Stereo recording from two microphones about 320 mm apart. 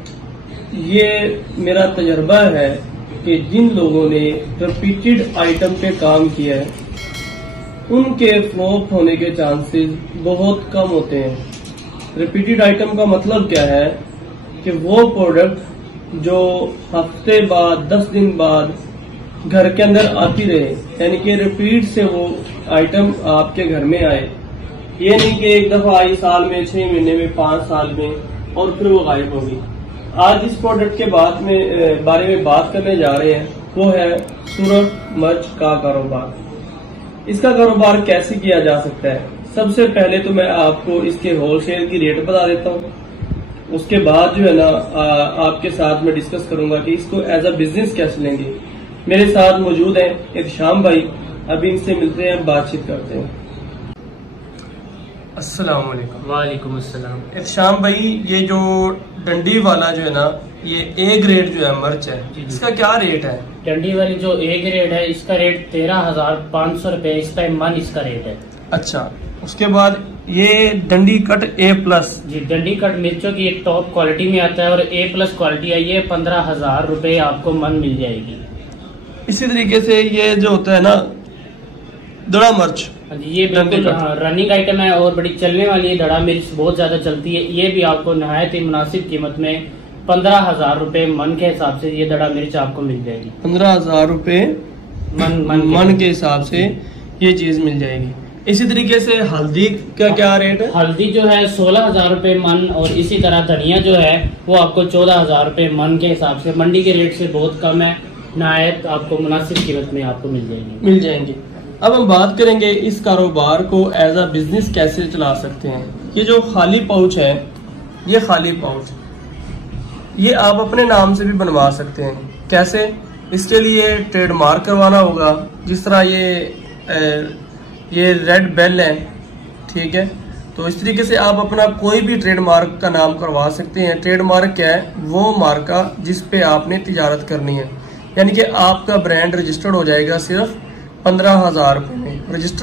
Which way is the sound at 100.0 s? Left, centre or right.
Right.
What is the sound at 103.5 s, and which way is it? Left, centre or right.
A man's voice, right.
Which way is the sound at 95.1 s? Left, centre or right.
Centre.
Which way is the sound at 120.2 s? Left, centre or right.
Centre.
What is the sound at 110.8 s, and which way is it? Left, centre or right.
A man's voice, centre.